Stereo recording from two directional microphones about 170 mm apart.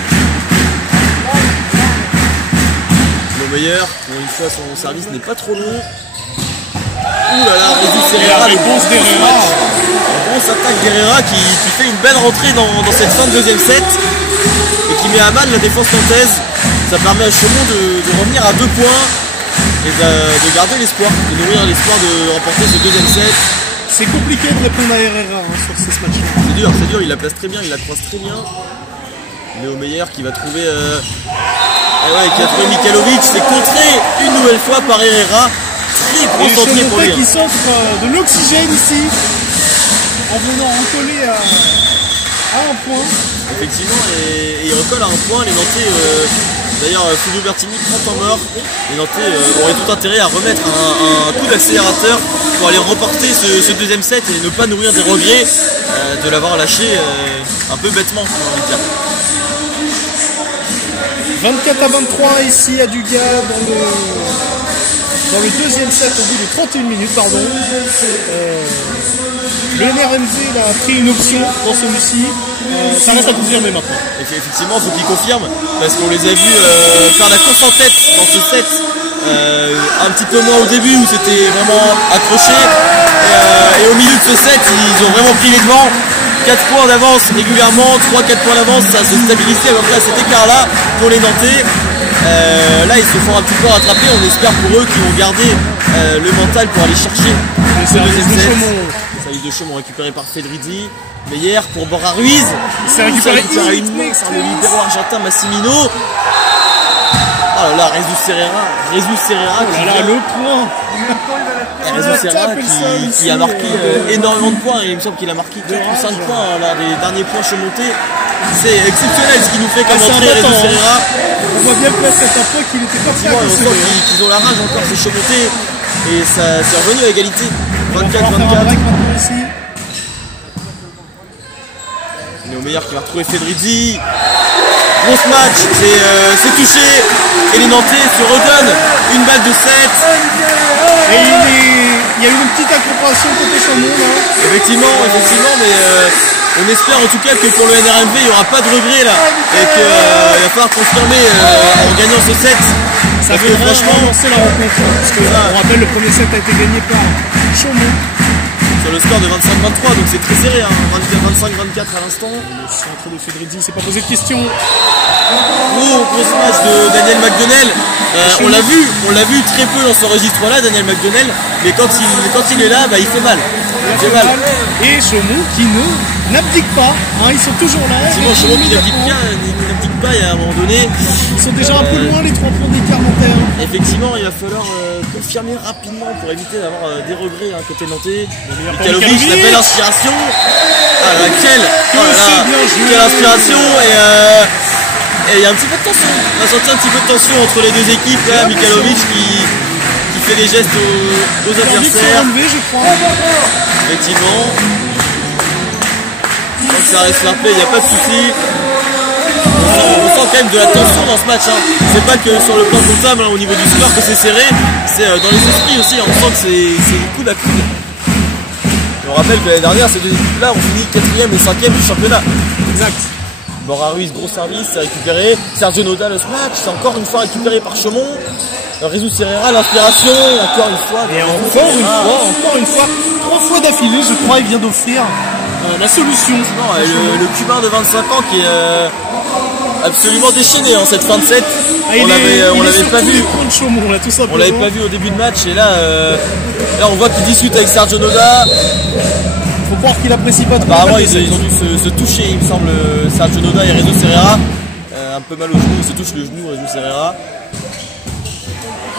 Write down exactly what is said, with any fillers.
Le meilleur, pour une fois son service n'est pas trop long. Ouh là là, Rosy Herrera, réponse d'Herrera. Grosse attaque d'Herrera qui, qui fait une belle rentrée dans, dans cette fin de deuxième set et qui met à mal la défense nantaise. Ça permet à Chaumont de, de revenir à deux points et de, de garder l'espoir, de nourrir l'espoir de remporter ce deuxième set. C'est compliqué de répondre à Herrera hein, sur ce match-là. C'est dur, c'est dur, il la place très bien, il la croise très bien. Léo Meyer qui va trouver... Euh... Eh ouais, qui a trouvé Mikhailovic, c'est contré une nouvelle fois par Herrera. Très concentré pour lui. Qui s'offre euh, de l'oxygène ici, en venant en coller à, à un point. Effectivement, et, et il recolle à un point. Les Nantais, euh, d'ailleurs, Fulvio Bertini prend temps mort. Les Nantais euh, auraient tout intérêt à remettre un, un coup d'accélérateur pour aller reporter ce, ce deuxième set et ne pas nourrir des regrets euh, de l'avoir lâché euh, un peu bêtement. vingt-quatre à vingt-trois ici à Dugas dans le, dans le deuxième set au bout de trente et une minutes. Pardon. Euh, le N R M V il a pris une option dans celui-ci. Euh, ça reste à confirmer maintenant. Effectivement, il faut qu'il confirme parce qu'on les a vus euh, faire la course en tête dans ce set. Euh, un petit peu moins au début où c'était vraiment accroché. Et, euh, et au milieu de ce set, ils ont vraiment pris les devants. quatre points d'avance régulièrement, trois quatre points d'avance, ça se stabilisait à peu près à cet écart-là pour les Nantais. Euh, là, ils se font un petit peu rattraper, on espère pour eux qu'ils vont garder euh, le mental pour aller chercher ce deuxième set. Service de Chaumont récupéré par Fedrizzi. Meyer pour Borja Ruiz. C'est récupéré à une main par le libéro argentin Massimino. Oh là là, Jesus Herrera, Jesus Herrera oh là là, le point. Jesus Herrera qui, qui a marqué euh, énormément de points et il me semble qu'il a marqué quatre ou cinq points hein, lors des derniers points chaumontais. C'est exceptionnel ce qu'il nous fait comme entrée Jesus Herrera. On voit bien que là c'est un point qu'il était pas prêt à concevoir. Ils ont la rage encore ces chaumontais et ça c'est revenu à égalité. vingt-quatre vingt-quatre. Léo Meyer qui va retrouver Fedrizzi. Gros match, c'est euh, touché et les Nantais se redonnent une balle de sept. Et il, est, il y a eu une petite incompréhension côté Chaumont là. Effectivement, effectivement, mais euh, on espère en tout cas que pour le N R M V il n'y aura pas de regret là et qu'il euh, va falloir transformer euh, en gagnant ce set. Ça veut franchement lancer la rencontre parce que là, on rappelle le premier set a été gagné par Chaumont. Sur le score de vingt-cinq vingt-trois, donc c'est très serré, hein. vingt-cinq vingt-quatre à l'instant. Le centre de Fedrizzi, il s'est pas posé de questions. Gros, gros match de Daniel McDonnell. Euh, on l'a vu, on l'a vu très peu dans ce registre-là, Daniel McDonnell, mais quand il, quand il est là, bah, il fait mal. Il fait mal. Et Chaumont qui ne n'abdique pas, hein, ils sont toujours là. Sinon, Chaumont qui n'abdique pas, et à un moment donné. Ils sont déjà euh, un peu loin les trois points d'écart nantais. Effectivement, il va falloir euh, confirmer rapidement pour éviter d'avoir euh, des regrets hein, côté nantais. Mikhailovic, la belle inspiration. Ah là, quelle, oh là là, quelle inspiration et euh, et il y a un petit peu de tension. On a senti un petit peu de tension entre les deux équipes. Là, Mikhailovic qui, qui fait des gestes aux, aux adversaires. Enlevé, je crois. Effectivement. Donc ça reste fair play, il n'y a pas de souci. On sent, on sent quand même de la tension dans ce match. Hein. C'est pas que sur le plan comptable, hein, au niveau du score, que c'est serré. C'est euh, dans les esprits aussi. Hein. On sent que c'est du coup à coude. On rappelle que l'année dernière, ces deux équipes-là ont fini quatrième et cinquième du championnat. Exact. Borja Ruiz, gros service, c'est récupéré. Sergio Noda, le match, c'est encore une fois récupéré par Chaumont. Jesus Herrera, l'inspiration, encore une fois. Et encore une fois, encore une fois, trois fois d'affilée, je crois, il vient d'offrir euh, la solution. Non, le, le Cubain de vingt-cinq ans qui est euh, absolument déchaîné en cette fin de set. Ah, on l'avait euh, pas vu. Chaumont, là, tout on l'avait pas vu au début de match et là, euh, là on voit qu'il discute avec Sergio Noda. Faut croire qu'il apprécie pas trop. Apparemment ils, ils ont dû se, se toucher, il me semble, Sergio Noda et Jesus Herrera. Euh, un peu mal au genou, il se touche le genou, Jesus Herrera.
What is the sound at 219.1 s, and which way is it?
Speech, 25° left (ahead or behind).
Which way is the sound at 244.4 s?
35° left (ahead or behind).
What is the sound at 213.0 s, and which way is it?
Speech, 40° left (ahead or behind).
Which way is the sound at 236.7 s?
30° left (ahead or behind).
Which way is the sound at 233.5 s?
45° left (ahead or behind).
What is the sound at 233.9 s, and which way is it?
Speech, 30° left (ahead or behind).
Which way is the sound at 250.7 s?
35° left (ahead or behind).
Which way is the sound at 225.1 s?
25° left (ahead or behind).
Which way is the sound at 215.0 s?
Centre (ahead or behind).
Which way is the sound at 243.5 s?
55° left (ahead or behind).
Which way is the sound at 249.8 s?
60° left (ahead or behind).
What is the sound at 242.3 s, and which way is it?
Speech, 25° left (ahead or behind).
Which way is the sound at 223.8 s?
25° left (ahead or behind).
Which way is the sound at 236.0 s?
40° left (ahead or behind).